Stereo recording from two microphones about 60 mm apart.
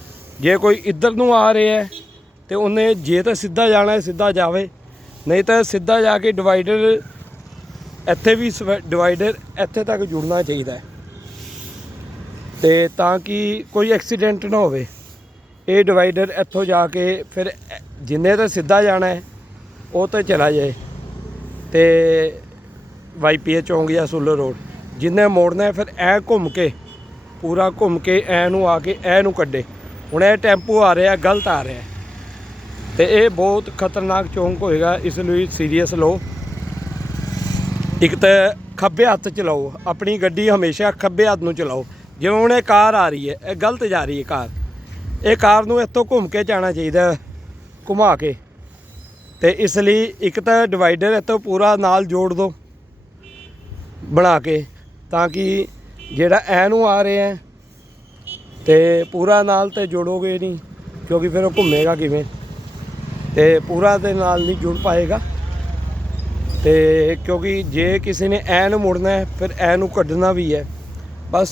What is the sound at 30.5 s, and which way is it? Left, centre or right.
Speech, centre.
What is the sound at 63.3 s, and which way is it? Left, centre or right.
Speech, centre.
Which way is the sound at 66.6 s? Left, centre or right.
Right.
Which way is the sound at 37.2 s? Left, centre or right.
Left.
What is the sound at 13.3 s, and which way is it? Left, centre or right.
Speech, centre.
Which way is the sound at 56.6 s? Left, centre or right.
Right.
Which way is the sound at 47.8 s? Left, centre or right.
Right.